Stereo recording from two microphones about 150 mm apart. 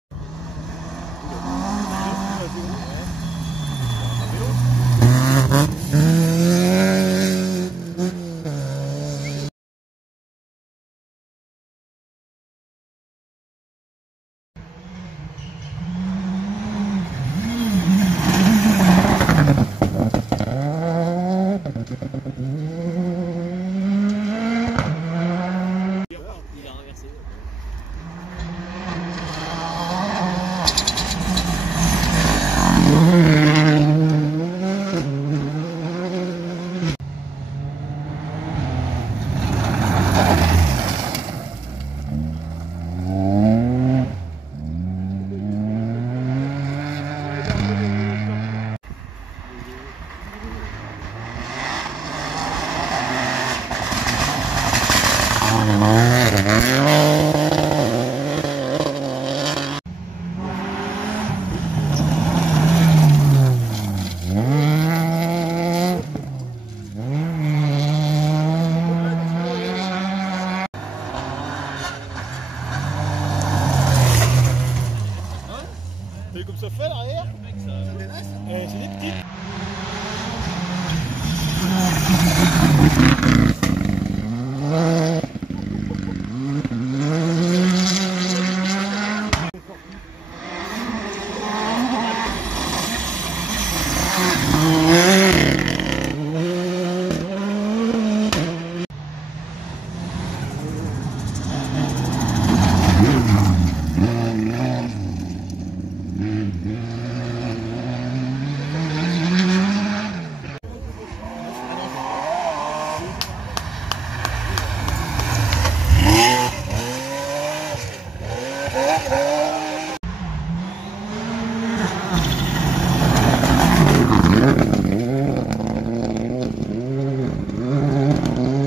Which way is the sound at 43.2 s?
30° right (ahead or behind).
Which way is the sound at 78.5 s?
45° right (ahead or behind).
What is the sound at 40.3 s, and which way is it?
Vehicle, 30° right (ahead or behind).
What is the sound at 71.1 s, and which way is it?
Vehicle, 5° left (ahead or behind).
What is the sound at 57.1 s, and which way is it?
Vehicle, 5° right (ahead or behind).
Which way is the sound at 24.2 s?
Centre (ahead or behind).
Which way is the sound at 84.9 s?
30° right (ahead or behind).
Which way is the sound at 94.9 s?
15° left (ahead or behind).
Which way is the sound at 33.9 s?
20° right (ahead or behind).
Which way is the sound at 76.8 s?
50° right (ahead or behind).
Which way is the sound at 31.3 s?
Centre (ahead or behind).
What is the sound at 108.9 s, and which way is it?
Vehicle, 5° left (ahead or behind).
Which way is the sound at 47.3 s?
15° right (ahead or behind).